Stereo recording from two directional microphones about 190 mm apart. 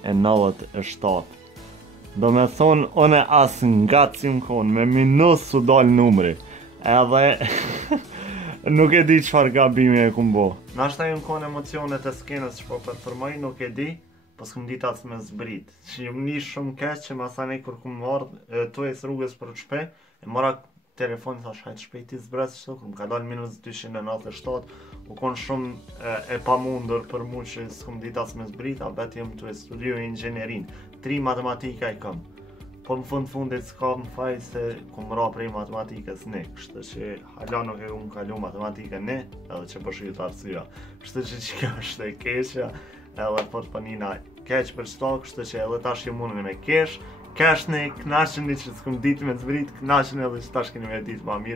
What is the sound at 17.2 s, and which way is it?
Speech, centre (ahead or behind).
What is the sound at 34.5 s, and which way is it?
Speech, 5° right (ahead or behind).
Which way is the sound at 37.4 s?
Centre (ahead or behind).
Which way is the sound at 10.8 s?
5° right (ahead or behind).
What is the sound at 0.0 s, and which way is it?
Speech, 25° right (ahead or behind).